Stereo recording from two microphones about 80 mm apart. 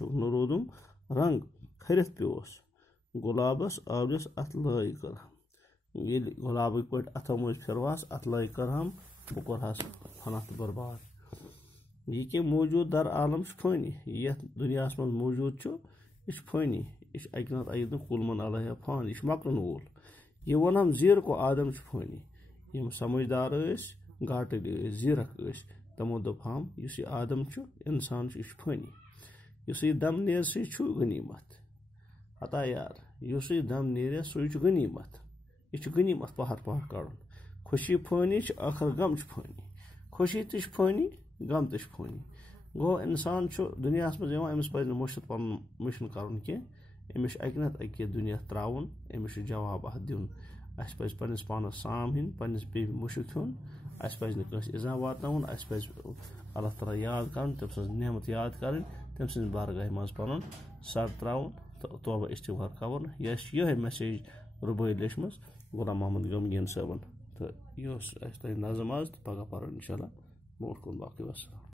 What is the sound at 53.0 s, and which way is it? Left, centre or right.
Speech, centre.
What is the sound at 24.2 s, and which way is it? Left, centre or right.
Speech, left.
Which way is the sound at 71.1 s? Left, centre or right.
Centre.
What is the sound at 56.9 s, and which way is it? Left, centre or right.
Speech, left.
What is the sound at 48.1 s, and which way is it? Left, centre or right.
Speech, centre.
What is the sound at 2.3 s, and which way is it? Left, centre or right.
Speech, left.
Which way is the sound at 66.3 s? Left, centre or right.
Left.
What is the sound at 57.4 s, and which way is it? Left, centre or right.
Speech, centre.